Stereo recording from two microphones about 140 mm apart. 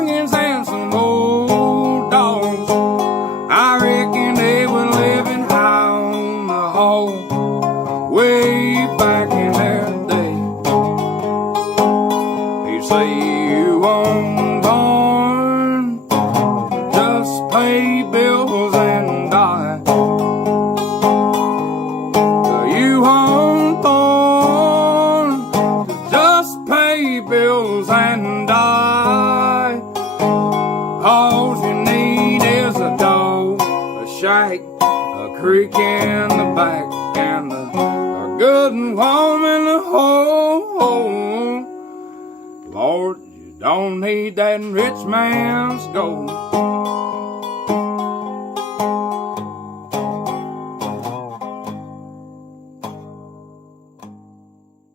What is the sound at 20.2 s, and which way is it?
Music, 35° left (ahead or behind).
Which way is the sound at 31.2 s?
25° right (ahead or behind).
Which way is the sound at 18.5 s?
25° right (ahead or behind).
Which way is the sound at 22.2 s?
15° right (ahead or behind).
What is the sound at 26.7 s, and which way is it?
Music, 25° right (ahead or behind).